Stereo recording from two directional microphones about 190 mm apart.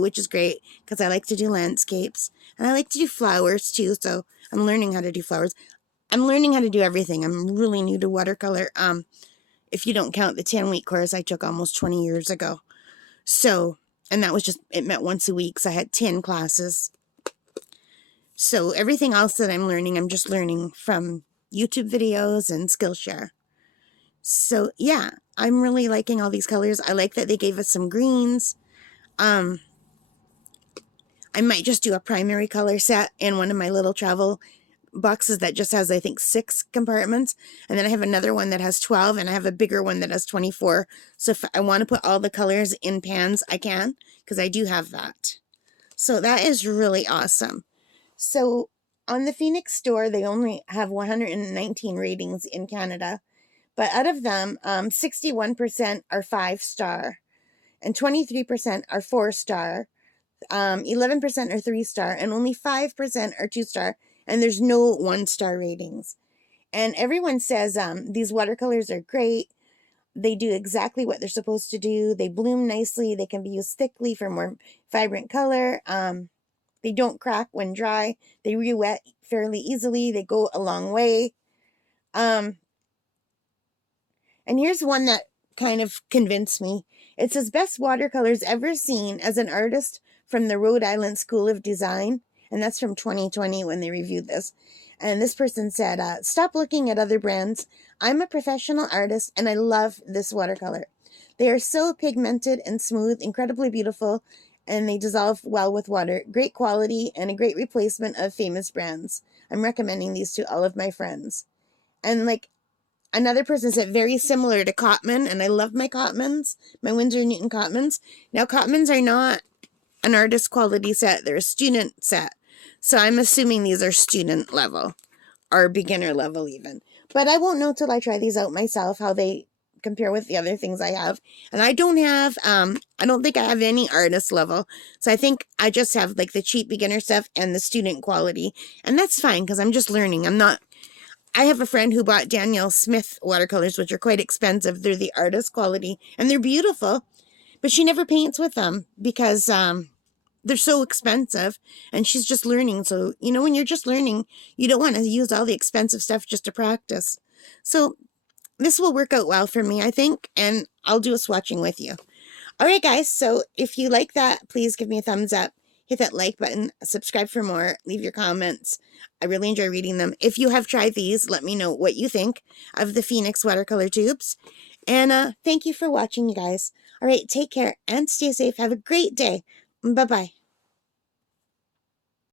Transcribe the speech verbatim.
which is great because I like to do landscapes and I like to do flowers too. So I'm learning how to do flowers. I'm learning how to do everything. I'm really new to watercolor. Um, if you don't count the ten week course I took almost twenty years ago. So, and that was just, it met once a week. So I had ten classes. So everything else that I'm learning, I'm just learning from YouTube videos and Skillshare. So yeah, I'm really liking all these colors. I like that they gave us some greens. Um, I might just do a primary color set in one of my little travel boxes that just has, I think, six compartments. And then I have another one that has twelve, and I have a bigger one that has twenty-four. So if I want to put all the colors in pans, I can, because I do have that. So that is really awesome. So on the Phoenix store, they only have one hundred nineteen ratings in Canada. But out of them, um, sixty-one percent are five star. And twenty-three percent are four star. Um, eleven percent are three star. And only five percent are two star. And there's no one star ratings. And everyone says um, these watercolors are great. They do exactly what they're supposed to do. They bloom nicely. They can be used thickly for more vibrant color. Um, they don't crack when dry. They re-wet fairly easily. They go a long way. Um, and here's one that kind of convinced me. It says, best watercolors ever seen as an artist from the Rhode Island School of Design. And that's from twenty twenty when they reviewed this. And this person said, uh, stop looking at other brands. I'm a professional artist and I love this watercolor. They are so pigmented and smooth, incredibly beautiful, and they dissolve well with water. Great quality and a great replacement of famous brands. I'm recommending these to all of my friends. And like another person said, very similar to Cotman, and I love my Cotmans, my Winsor Newton Cotmans. Now Cotmans are not an artist quality set, they're a student set. So I'm assuming these are student level or beginner level even. But I won't know till I try these out myself, how they compare with the other things I have. And I don't have, um, I don't think I have any artist level. So I think I just have like the cheap beginner stuff and the student quality. And that's fine because I'm just learning. I'm not, I have a friend who bought Danielle Smith watercolors, which are quite expensive. They're the artist quality and they're beautiful. But she never paints with them because, um, they're so expensive and she's just learning. So, you know, when you're just learning, you don't want to use all the expensive stuff just to practice. So this will work out well for me, I think, and I'll do a swatching with you. All right, guys. So if you like that, please give me a thumbs up, hit that like button, subscribe for more, leave your comments. I really enjoy reading them. If you have tried these, let me know what you think of the Phoenix watercolor tubes. And uh, thank you for watching, you guys. All right, take care and stay safe. Have a great day. Bye-bye.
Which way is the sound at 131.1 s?
35° left (ahead or behind).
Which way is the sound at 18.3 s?
50° left (ahead or behind).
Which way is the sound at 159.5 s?
50° left (ahead or behind).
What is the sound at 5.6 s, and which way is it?
A woman's voice, 30° left (ahead or behind).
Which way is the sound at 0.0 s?
45° left (ahead or behind).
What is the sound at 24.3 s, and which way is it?
Speech, 50° left (ahead or behind).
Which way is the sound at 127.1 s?
20° left (ahead or behind).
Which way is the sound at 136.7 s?
40° left (ahead or behind).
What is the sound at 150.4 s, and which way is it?
Speech, 45° left (ahead or behind).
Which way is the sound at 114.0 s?
30° left (ahead or behind).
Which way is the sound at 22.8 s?
50° left (ahead or behind).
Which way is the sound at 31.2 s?
50° left (ahead or behind).